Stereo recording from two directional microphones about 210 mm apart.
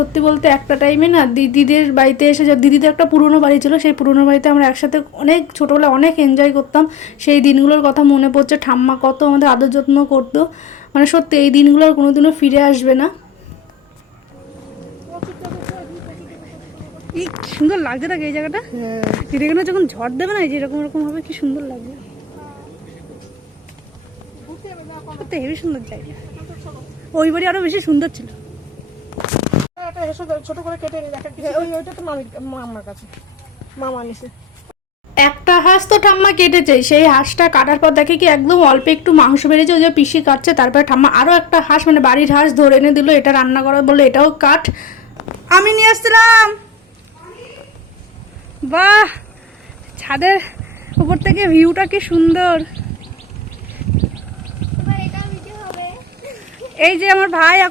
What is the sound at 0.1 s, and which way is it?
A woman's voice, 35° left (ahead or behind).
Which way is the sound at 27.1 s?
10° right (ahead or behind).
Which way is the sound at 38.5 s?
35° left (ahead or behind).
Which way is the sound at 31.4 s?
5° left (ahead or behind).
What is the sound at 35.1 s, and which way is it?
Speech, 40° left (ahead or behind).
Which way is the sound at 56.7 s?
Centre (ahead or behind).